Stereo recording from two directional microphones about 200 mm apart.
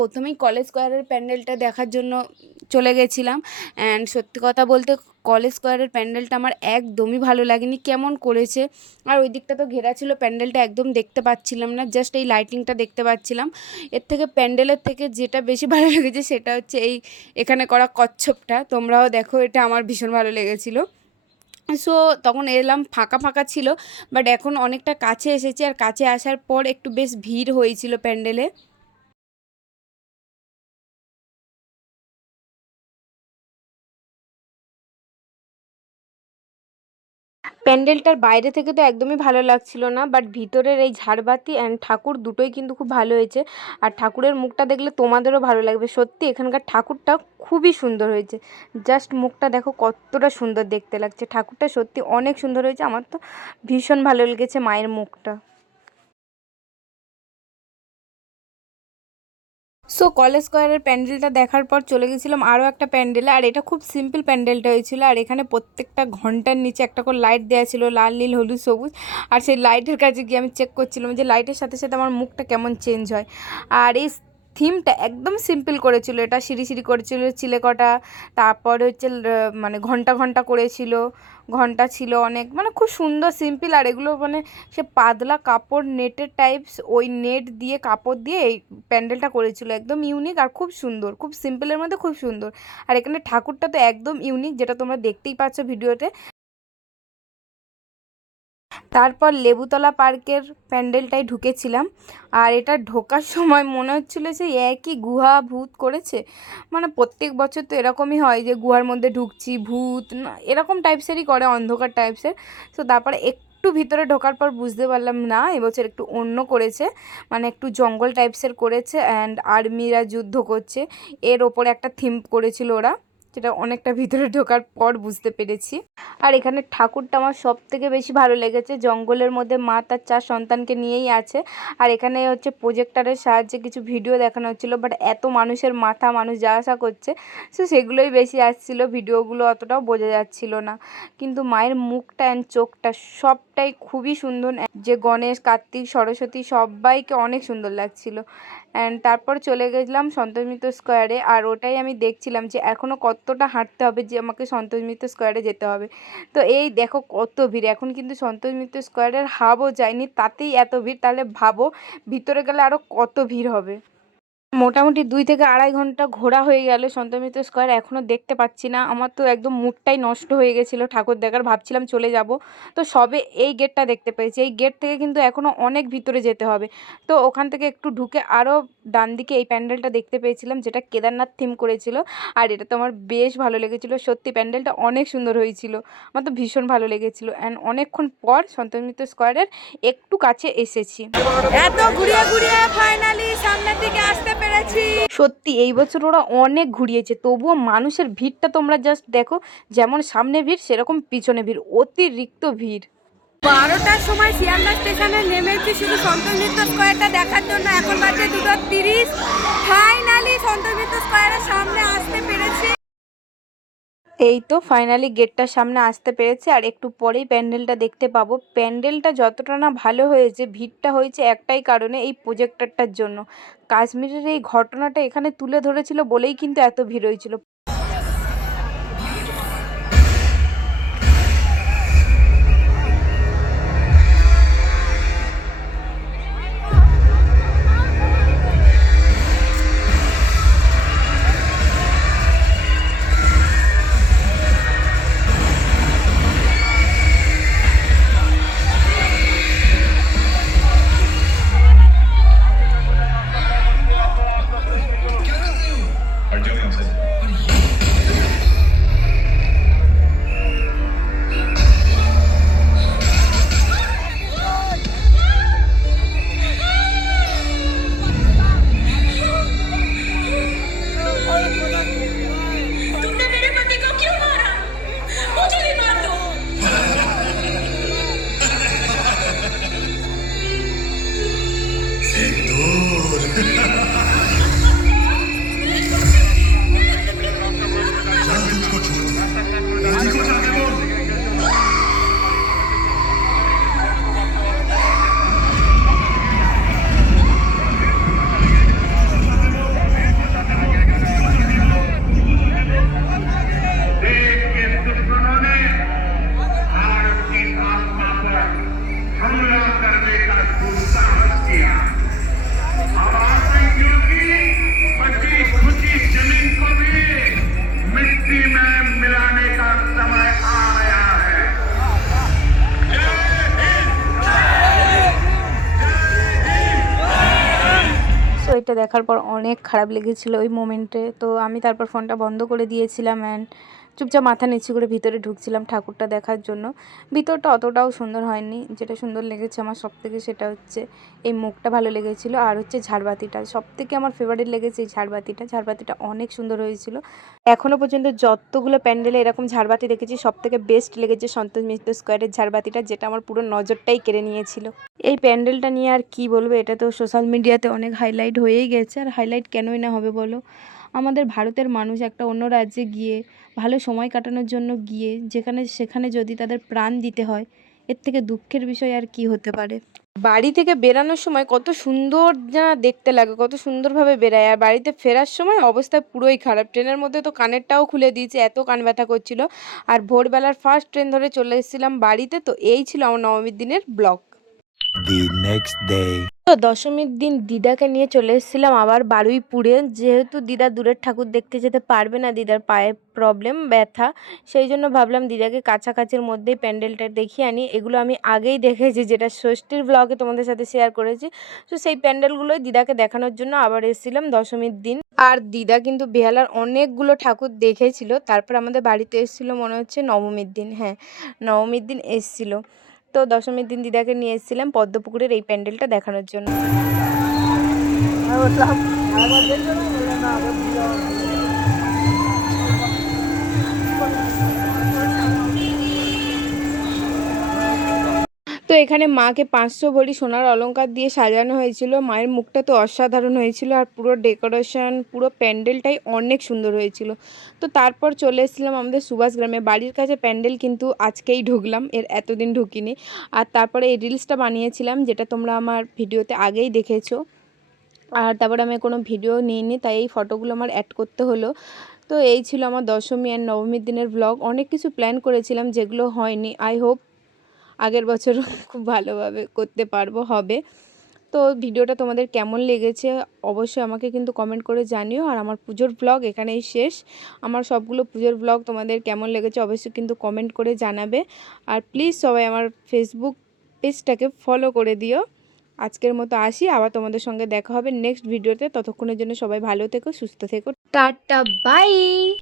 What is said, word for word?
প্রথমেই কলেজ স্কোয়ারের প্যান্ডেলটা দেখার জন্য চলে গেছিলাম। অ্যান্ড সত্যি কথা বলতে কলেজ স্কোয়ারের প্যান্ডেলটা আমার একদমই ভালো লাগেনি, কেমন করেছে। আর ওই দিকটা তো ঘেরা ছিল, প্যান্ডেলটা একদম দেখতে পাচ্ছিলাম না, জাস্ট এই লাইটিংটা দেখতে পাচ্ছিলাম। এর থেকে প্যান্ডেলের থেকে যেটা বেশি ভালো লেগেছে সেটা হচ্ছে এই এখানে করা কচ্ছপটা। তোমরাও দেখো, এটা আমার ভীষণ ভালো লেগেছিলো। সো তখন এলাম, ফাঁকা ফাঁকা ছিল, বাট এখন অনেকটা কাছে এসেছে। আর কাছে আসার পর একটু বেশ ভিড় হয়েছিল প্যান্ডেলে। প্যান্ডেলটার বাইরে থেকে তো একদমই ভালো লাগছিল না, বাট ভিতরের এই ঝাড়বাতি অ্যান্ড ঠাকুর দুটোই কিন্তু খুব ভালো হয়েছে। আর ঠাকুরের মুখটা দেখলে তোমাদেরও ভালো লাগবে। সত্যি এখানকার ঠাকুরটা খুবই সুন্দর হয়েছে। জাস্ট মুখটা দেখো কতটা সুন্দর দেখতে লাগছে। ঠাকুরটা সত্যি অনেক সুন্দর হয়েছে, আমার তো ভীষণ ভালো লেগেছে মায়ের মুখটা। সো কলেজ স্কোয়ারের প্যান্ডেলটা দেখার পর চলে গেছিলাম আরও একটা প্যান্ডেলে। আর এটা খুব সিম্পল প্যান্ডেলটা হয়েছিল। আর এখানে প্রত্যেকটা ঘন্টার নিচে একটা করে লাইট দেওয়া ছিল, লাল নীল হলুদ সবুজ। আর সেই লাইটের কাছে গিয়ে আমি চেক করছিলাম যে লাইটের সাথে সাথে আমার মুখটা কেমন চেঞ্জ হয়। আর এই থিমটা একদম সিম্পল করেছিল, এটা সিঁড়ি সিঁড়ি করেছিল চিলেকটা, তারপরে হচ্ছে মানে ঘন্টা ঘন্টা করেছিল, ঘন্টা ছিল অনেক, মানে খুব সুন্দর সিম্পল। আর এগুলো মানে সে পাতলা কাপড় নেটের টাইপস, ওই নেট দিয়ে কাপড় দিয়ে এই প্যান্ডেলটা করেছিল, একদম ইউনিক আর খুব সুন্দর, খুব সিম্পলের মধ্যে খুব সুন্দর। আর এখানে ঠাকুরটা তো একদম ইউনিক, যেটা তোমরা দেখতেই পাচ্ছ ভিডিওতে। তারপর লেবুতলা পার্কের প্যান্ডেলটায় ঢুকেছিলাম। আর এটা ঢোকার সময় মনে হচ্ছিলো যে একই গুহা ভূত করেছে। মানে প্রত্যেক বছর তো এরকমই হয় যে গুহার মধ্যে ঢুকছি, ভূত না এরকম টাইপসেরই করে, অন্ধকার টাইপসের। তো তারপরে একটু ভিতরে ঢোকার পর বুঝতে পারলাম না, এবছর একটু অন্য করেছে, মানে একটু জঙ্গল টাইপসের করেছে। অ্যান্ড আর্মিরা যুদ্ধ করছে, এর ওপরে একটা থিম করেছিল ওরা, যেটা অনেকটা ভিতরে ঢোকার পর বুঝতে পেরেছি। আর এখানে ঠাকুরটা আমার সব থেকে বেশি ভালো লেগেছে। জঙ্গলের মধ্যে মা তার চার সন্তানকে নিয়েই আছে। আর এখানে হচ্ছে প্রজেক্টারের সাহায্যে কিছু ভিডিও দেখানো হচ্ছিলো, বাট এত মানুষের মাথা, মানুষ যা আসা করছে, সো সেগুলোই বেশি আসছিলো, ভিডিওগুলো অতটাও বোঝা যাচ্ছিল না। কিন্তু মায়ের মুখটা অ্যান্ড চোখটা সবটাই খুবই সুন্দর, যে গণেশ, কার্তিক, সরস্বতী সবাইকে অনেক সুন্দর লাগছিল। অ্যান্ড তারপর চলে গেছিলাম সন্তোষ মিত্র স্কোয়ারে। আর ওটাই আমি দেখছিলাম যে এখনও কতটা হাঁটতে হবে যে আমাকে সন্তোষ মিত্র স্কোয়ারে যেতে হবে। তো এই দেখো কত ভিড়, এখন কিন্তু সন্তোষ মিত্র স্কোয়ারের হাবও যায়নি, তাতেই এত ভিড়, তাহলে ভাবো ভিতরে গেলে আরও কত ভিড় হবে। মোটামুটি দুই থেকে আড়াই ঘন্টা ঘোরা হয়ে গেল সন্তোষ মিত্র স্কোয়ার, এখনও দেখতে পাচ্ছি না। আমার তো একদম মুডটাই নষ্ট হয়ে গেছিলো ঠাকুর দেখার, ভাবছিলাম চলে যাব। তো সবে এই গেটটা দেখতে পেয়েছি, এই গেট থেকে কিন্তু এখনও অনেক ভিতরে যেতে হবে। তো ওখান থেকে একটু ঢুকে আরও ডান দিকে এই প্যান্ডেলটা দেখতে পেয়েছিলাম, যেটা কেদারনাথ থিম করেছিল। আর এটা তো আমার বেশ ভালো লেগেছিলো, সত্যি প্যান্ডেলটা অনেক সুন্দর হয়েছিল, আমার তো ভীষণ ভালো লেগেছিলো। অ্যান্ড অনেকক্ষণ পর সন্তোষ মিত্র স্কোয়ারের একটু কাছে এসেছি। এত ঘুরিয়ে ঘুরিয়ে ফাইনালি সামনের দিকে আসতে পেরেছি। সত্যি এই বছর ওরা অনেক ঘুরিয়েছে, তবুও মানুষের ভিড়টা তোমরা জাস্ট দেখো, যেমন সামনে ভিড় সেরকম পিছনে ভিড়, অতিরিক্ত ভিড়। বারোটার সময় শিয়ালদা স্টেশনে নেমেছি শুধু সন্তোষ মিত্র স্কোয়ারটা দেখার জন্য। এখন বাজে দুটো তিরিশ, ফাইনালি সন্তোষ মিত্র স্কোয়ারের সামনে আসতে পেরেছি। এই তো ফাইনালি গেটটার সামনে আসতে পেরেছে। আর একটু পরেই প্যান্ডেলটা দেখতে পাবো। প্যান্ডেলটা যতটা না ভালো হয়েছে, ভিড়টা হয়েছে একটাই কারণে, এই প্রজেক্টরটার জন্য। কাশ্মীরের এই ঘটনাটা এখানে তুলে ধরেছিল বলেই কিন্তু এত ভিড় হয়েছিল। এটা দেখার পর অনেক খারাপ লেগেছিল ওই মোমেন্টে। তো আমি তারপর ফোনটা বন্ধ করে দিয়েছিলাম অ্যান্ড চুপচাপ মাথা নিচু করে ভিতরে ঢুকছিলাম ঠাকুরটা দেখার জন্য। ভিতরটা অতটাও সুন্দর হয়নি, যেটা সুন্দর লেগেছে আমার সব থেকে সেটা হচ্ছে এই মুখটা ভালো লেগেছিলো, আর হচ্ছে ঝাড়বাতিটা সব থেকে আমার ফেভারিট লেগেছে। এই ঝাড়বাতিটা ঝাড়বাতিটা অনেক সুন্দর হয়েছিল। এখনও পর্যন্ত যতগুলো প্যান্ডেলে এরকম ঝাড়বাতি দেখেছি সব থেকে বেস্ট লেগেছে সন্তোষ মিত্র স্কোয়ারের ঝাড়বাতিটা, যেটা আমার পুরো নজরটাই কেড়ে নিয়েছিল। এই প্যান্ডেলটা নিয়ে আর কি বলবো, এটা তো সোশ্যাল মিডিয়াতে অনেক হাইলাইট হয়েই গেছে। আর হাইলাইট কেনই না হবে বলো, আমাদের ভারতের মানুষ একটা অন্য রাজ্যে গিয়ে ভালো সময় কাটানোর জন্য গিয়ে যেখানে সেখানে যদি তাদের প্রাণ দিতে হয়, এর থেকে দুঃখের বিষয় আর কি হতে পারে। বাড়ি থেকে বেরানোর সময় কত সুন্দর যেন দেখতে লাগে, কত সুন্দরভাবে বেরায়, আর বাড়িতে ফেরার সময় অবস্থা পুরোই খারাপ। ট্রেনের মধ্যে তো কানেরটাও খুলে দিয়েছে, এত কান ব্যথা করছিল। আর ভোরবেলার ফার্স্ট ট্রেন ধরে চলে এসেছিলাম বাড়িতে। তো এই ছিল আমার নবমীর দিনের ব্লগ। The next day. তো দশমীর দিন দিদাকে নিয়ে চলে এসেছিলাম আবার বারুইপুরে, যেহেতু দিদা দূরের ঠাকুর দেখতে যেতে পারবে না, দিদার পায়ে প্রবলেম ব্যথা, সেই জন্য ভাবলাম দিদাকে কাছাকাছির মধ্যেই প্যান্ডেলটা দেখিয়ে আনি। এগুলো আমি আগেই দেখেছি, যেটা ষষ্ঠীর ব্লগে তোমাদের সাথে শেয়ার করেছি। তো সেই প্যান্ডেলগুলোই দিদাকে দেখানোর জন্য আবার এসেছিলাম দশমীর দিন। আর দিদা কিন্তু বেহালার অনেকগুলো ঠাকুর দেখেছিল। তারপর আমাদের বাড়িতে এসেছিলো মনে হচ্ছে নবমীর দিন, হ্যাঁ নবমীর দিন এসেছিলো। তো দশমীর দিন দিদাকে নিয়ে এসেছিলাম পদ্মপুকুরের এই প্যান্ডেলটা দেখানোর জন্য। তো এখানে মাকে পাঁচশো ভরি সোনার অলংকার দিয়ে সাজানো হয়েছিল। মায়ের মুখটা তো অসাধারণ হয়েছিল, আর পুরো ডেকোরেশন পুরো প্যান্ডেলটাই অনেক সুন্দর হয়েছিল। তো তারপর চলে এসেছিলাম আমাদের সুভাষ গ্রামে। বাড়ির কাছে প্যান্ডেল কিন্তু আজকেই ঢুকলাম, এর এতদিন ঢুকিনি। আর তারপরে এই রিলসটা বানিয়েছিলাম, যেটা তোমরা আমার ভিডিওতে আগেই দেখেছো। আর তারপরে আমি কোনো ভিডিও নিইনি, তাই এই ফটোগুলো আমার অ্যাড করতে হলো। তো এই ছিল আমার দশমী আর নবমীর দিনের ব্লগ। অনেক কিছু প্ল্যান করেছিলাম যেগুলো হয়নি, আই হোপ আগের বছর খুব ভালোভাবে করতে পারবো, হবে। তো ভিডিওটা তোমাদের কেমন লেগেছে অবশ্যই আমাকে কিন্তু কমেন্ট করে জানিও। আর আমার পুজোর ব্লগ এখানেই শেষ। আমার সবগুলো পুজোর ব্লগ তোমাদের কেমন লেগেছে অবশ্যই কিন্তু কমেন্ট করে জানাবে। আর প্লিজ সবাই আমার ফেসবুক পেজটাকে ফলো করে দিও। আজকের মতো আসি, আবার তোমাদের সঙ্গে দেখা হবে নেক্সট ভিডিওতে। ততক্ষণের জন্য সবাই ভালো থেকো, সুস্থ থেকো, টাটা বাই।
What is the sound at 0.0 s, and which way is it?
Speech, 40° right (ahead or behind).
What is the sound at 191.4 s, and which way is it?
Speech, 5° right (ahead or behind).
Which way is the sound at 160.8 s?
15° right (ahead or behind).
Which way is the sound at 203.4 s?
10° right (ahead or behind).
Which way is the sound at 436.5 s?
30° right (ahead or behind).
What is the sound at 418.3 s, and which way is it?
Speech, 15° right (ahead or behind).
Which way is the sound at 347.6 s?
40° right (ahead or behind).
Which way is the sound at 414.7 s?
35° right (ahead or behind).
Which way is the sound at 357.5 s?
50° right (ahead or behind).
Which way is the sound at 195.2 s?
25° right (ahead or behind).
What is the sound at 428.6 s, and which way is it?
A woman's voice, 30° right (ahead or behind).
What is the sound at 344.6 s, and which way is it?
A woman's voice, 20° right (ahead or behind).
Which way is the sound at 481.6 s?
60° right (ahead or behind).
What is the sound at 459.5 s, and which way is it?
A woman's voice, 25° right (ahead or behind).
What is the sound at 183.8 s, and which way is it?
Speech, 20° right (ahead or behind).